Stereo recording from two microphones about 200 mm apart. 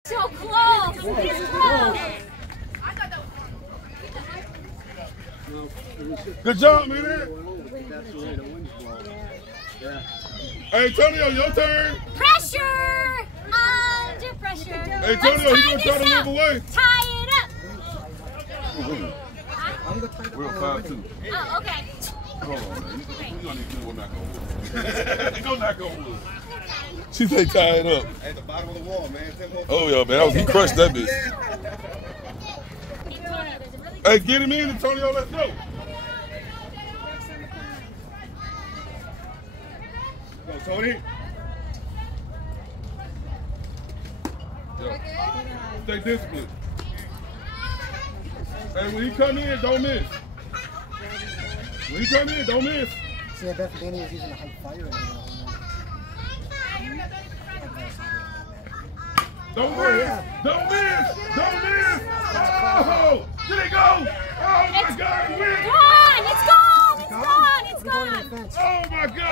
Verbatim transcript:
So close! He's close! Good job, man. Hey, Antonio, your turn. Pressure! Under pressure. Hey, Antonio, he's going to try to move away. Tie it up. We're on five two. Oh, okay. Hold on, man. You're going to need to go knock on wood. Go knock on wood. She say tie it up. At the bottom of the wall, man. Oh, yeah, man. He crushed that bitch. Hey, get him in, Antonio. Let's go. Go, Tony. Yeah. Stay disciplined. Hey, when he come in, don't miss. When he come in, don't miss. See, I bet Danny was using a high fire. Don't miss! Don't miss! Don't miss! Oh! Did it go? Oh my God! It's gone! It's gone! It's gone! It's gone! Oh my God!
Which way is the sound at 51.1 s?
55° left (ahead or behind).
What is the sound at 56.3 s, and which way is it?
Children playing, 55° left (ahead or behind).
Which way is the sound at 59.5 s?
60° left (ahead or behind).